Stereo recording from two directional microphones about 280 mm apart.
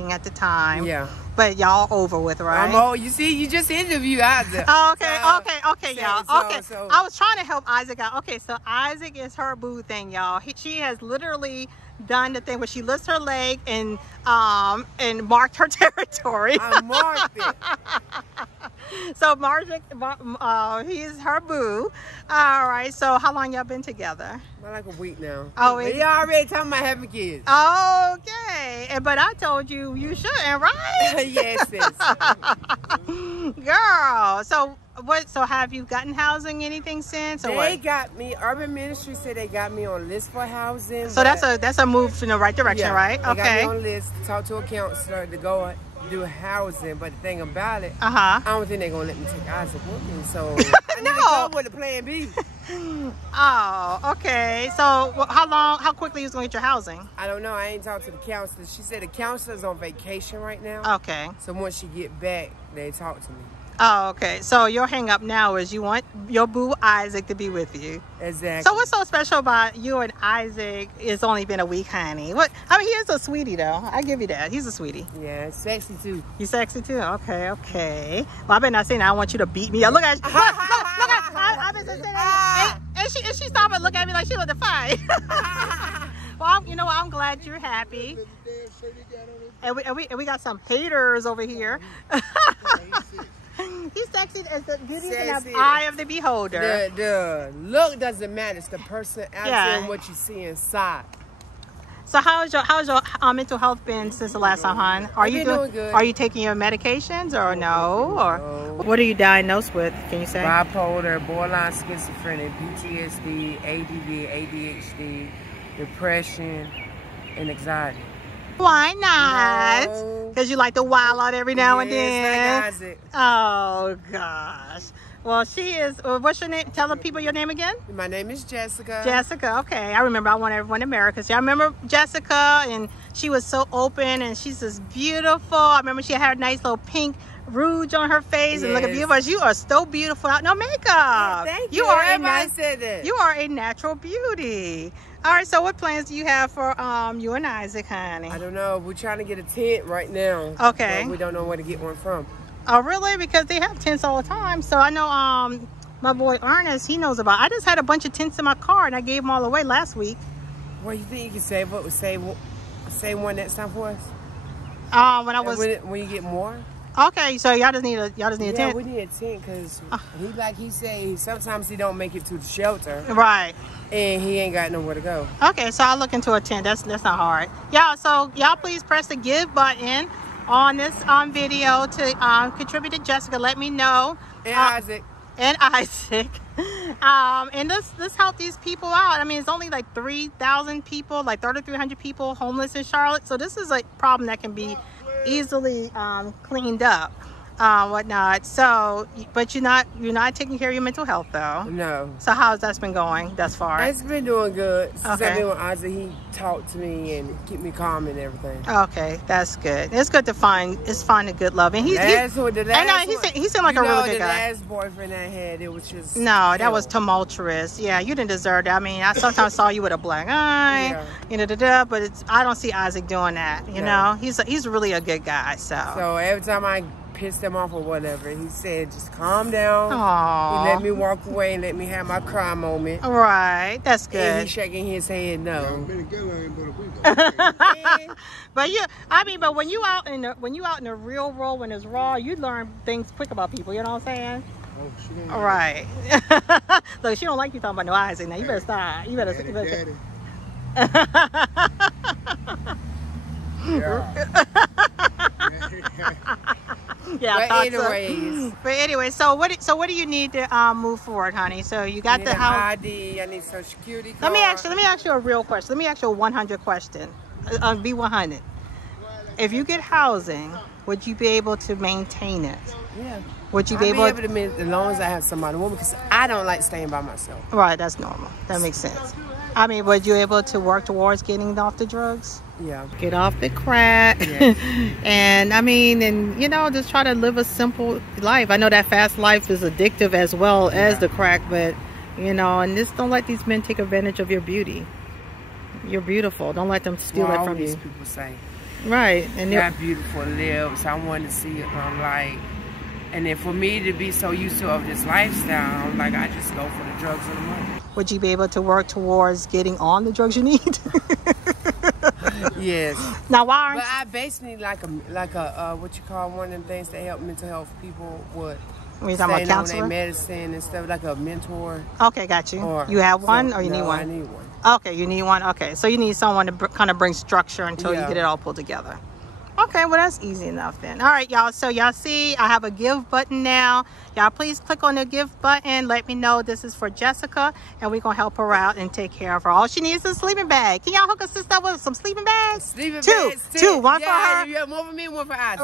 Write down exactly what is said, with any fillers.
at the time. Yeah. But y'all over with, right? I'm old. You see, you just interviewed Isaac. Oh, okay, so, okay, okay, so, y'all. So, okay, so. I was trying to help Isaac out. Okay, so Isaac is her boo thing, y'all. She has literally done the thing where she lifts her leg and um and marked her territory. I marked it. So Margaret, uh, he's her boo. All right. So how long y'all been together? Well, like a week now. Oh, but he already talking about having kids. Okay. But I told you you shouldn't, right? Yes, yes. Girl. So what? So have you gotten housing anything since? Or they what? got me. Urban Ministry said they got me on list for housing. So that's a that's a move in the right direction, yeah, right? They okay. got me on list. Talk to a counselor to go do housing, but the thing about it, uh-huh. I don't think they're gonna let me take Isaac with me. So I no. need to go with the plan B. Oh, okay. So well, how long? How quickly you gonna get your housing? I don't know. I ain't talked to the counselor. She said the counselor's on vacation right now. Okay. So once she get back, they talk to me. Oh, okay. So your hang up now is you want your boo Isaac to be with you. Exactly. So what's so special about you and Isaac? It's only been a week, honey. What? I mean, he is a sweetie, though. I give you that. He's a sweetie. Yeah, sexy too. He's sexy too. Okay, okay. Well, I better not say that. I want you to beat me. Look at you. Look, look, look at. I, I been saying that. And, and she and she stopped and looked at me like she was to fight. Well, I'm, you know what? I'm glad you're happy. And we and we and we got some haters over here. He's sexy as the beauty in the eye of the beholder. The, the look doesn't matter. It's the person out yeah. there and what you see inside. So how's your how's your uh, mental health been since the last time, hon? Are I've you doing, doing good? Are you taking your medications or no? Or no. What are you diagnosed with? Can you say? Bipolar, borderline schizophrenic, P T S D, A D D, A D H D, depression, and anxiety. Why not? Because no. you like to wild out every now yes, and then. Like Isaac. Oh gosh. Well, she is. Uh, what's your name? Tell the people your name again. My name is Jessica. Jessica. Okay. I remember. I want everyone to America. See, I remember Jessica, and she was so open, and she's just beautiful. I remember she had a nice little pink rouge on her face, yes. and look at beautiful. You are so beautiful out no makeup. Yeah, thank you. You are Everybody a said that. You are a natural beauty. All right, so what plans do you have for um you and Isaac, honey? I don't know. We're trying to get a tent right now. Okay. But we don't know where to get one from. Oh, really? Because they have tents all the time. So I know um my boy Ernest, he knows about it. I just had a bunch of tents in my car, and I gave them all away last week. Well, you think you can save what? Save, save one next time for us? Um, when I was... When, when you get more? Okay, so y'all just need a y'all just need a tent. Yeah, we need a tent because uh, he like he say sometimes he don't make it to the shelter. Right. And he ain't got nowhere to go. Okay, so I'll look into a tent. That's that's not hard. Yeah, so y'all please press the give button on this um video to um contribute to Jessica. Let me know. And uh, Isaac. and Isaac, um, and let's let's help these people out. I mean, it's only like three thousand people, like thirty-three hundred people homeless in Charlotte. So this is a problem that can be easily um, cleaned up, uh, whatnot. So, but you're not you're not taking care of your mental health though. No. So how's that been going thus far? It's been doing good. Since okay. I've been with Isaac, he talked to me and keep me calm and everything. Okay, that's good. It's good to find. It's finding good love, and he's. That's what the last. I know he seemed, he seemed like a really good guy. The last boyfriend I had, it was just. No, that was tumultuous. Yeah, you didn't deserve that. I mean, I sometimes saw you with a black eye, yeah. you know, da, da, but it's. I don't see Isaac doing that. You no. know, he's a, he's really a good guy. So. So every time I pissed him off or whatever, he said, just calm down. Aww. He let me walk away and let me have my cry moment. All right, that's good. And he's shaking his head no. But you, I mean, but when you out in the when you out in the real world, when it's raw, you learn things quick about people. You know what I'm saying? Oh, she don't All right. Look, she don't like you talking about no Isaac. Now you better stop. You better. Daddy, you better yeah. Yeah, but anyways, so. but anyway, so what? So what do you need to um, move forward, honey? So you got the house. I D. I need Social Security card. Let me ask you. Let me ask you a real question. Let me ask you a one hundred question. Uh, be one hundred. If you get housing, would you be able to maintain it? Yeah. Would you be able, be able to maintain as long as I have somebody with me? Because I don't like staying by myself. Right. That's normal. That makes sense. I mean, would you able to work towards getting off the drugs? Yeah. Get off the crack. Yeah. And I mean, and you know, just try to live a simple life. I know that fast life is addictive as well yeah. as the crack, but you know, and just don't let these men take advantage of your beauty. You're beautiful. Don't let them steal well, it from all these you. People say. Right. And you got beautiful lips. I want to see it on like, and then for me to be so used to of this lifestyle, I'm like, I just go for the drugs and the money. Would you be able to work towards getting on the drugs you need? Yes. Now, why aren't? But I basically like a like a uh, what you call one of them things that help mental health people with Are you talking about counselor? On their medicine and stuff, like a mentor. Okay, got you. Or, you have one, so, or you no, need one? I need one. Okay, you need one. Okay, so you need someone to kind of bring structure until yeah. you get it all pulled together. Okay, well, that's easy enough then. All right, y'all. So y'all see I have a give button now. Y'all please click on the give button. Let me know this is for Jessica, and we're going to help her out and take care of her. All she needs is a sleeping bag. Can y'all hook us up with some sleeping bags? Sleeping two, bags. Two. Two. One yeah, for her. You have one for me and one for Isaac.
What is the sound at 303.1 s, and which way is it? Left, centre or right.
A woman's voice, centre.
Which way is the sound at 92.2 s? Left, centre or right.
Centre.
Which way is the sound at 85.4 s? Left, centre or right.
Centre.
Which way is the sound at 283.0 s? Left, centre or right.
Centre.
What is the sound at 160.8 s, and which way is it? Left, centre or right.
Speech, centre.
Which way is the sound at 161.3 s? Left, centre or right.
Centre.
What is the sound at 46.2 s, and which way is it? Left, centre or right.
Speech, centre.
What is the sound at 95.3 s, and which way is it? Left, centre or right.
Speech, centre.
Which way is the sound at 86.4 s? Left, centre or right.
Centre.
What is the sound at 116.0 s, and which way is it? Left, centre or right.
Speech, centre.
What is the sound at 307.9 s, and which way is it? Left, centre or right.
Speech, centre.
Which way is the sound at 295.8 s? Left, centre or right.
Centre.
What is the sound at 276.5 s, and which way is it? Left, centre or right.
Speech, centre.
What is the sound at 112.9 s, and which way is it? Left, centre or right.
Speech, centre.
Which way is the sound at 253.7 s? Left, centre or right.
Centre.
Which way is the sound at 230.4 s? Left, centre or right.
Centre.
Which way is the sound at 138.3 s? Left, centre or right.
Centre.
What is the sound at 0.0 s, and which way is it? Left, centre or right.
Speech, centre.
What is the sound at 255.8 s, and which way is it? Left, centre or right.
Speech, centre.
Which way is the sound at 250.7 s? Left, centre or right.
Centre.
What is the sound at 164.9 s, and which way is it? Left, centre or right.
Speech, centre.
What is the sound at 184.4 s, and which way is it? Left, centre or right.
A woman's voice, centre.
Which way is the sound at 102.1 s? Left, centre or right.
Centre.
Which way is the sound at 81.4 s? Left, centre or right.
Centre.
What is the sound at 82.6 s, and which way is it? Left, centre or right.
Speech, centre.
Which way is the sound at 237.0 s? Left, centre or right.
Centre.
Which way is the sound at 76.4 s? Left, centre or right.
Centre.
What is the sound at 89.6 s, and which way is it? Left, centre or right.
Speech, centre.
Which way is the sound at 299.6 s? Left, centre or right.
Centre.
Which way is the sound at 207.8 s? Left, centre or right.
Centre.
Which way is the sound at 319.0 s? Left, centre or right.
Centre.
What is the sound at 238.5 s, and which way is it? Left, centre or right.
Speech, centre.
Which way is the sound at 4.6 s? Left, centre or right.
Centre.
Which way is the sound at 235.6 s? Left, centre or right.
Left.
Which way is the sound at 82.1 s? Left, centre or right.
Centre.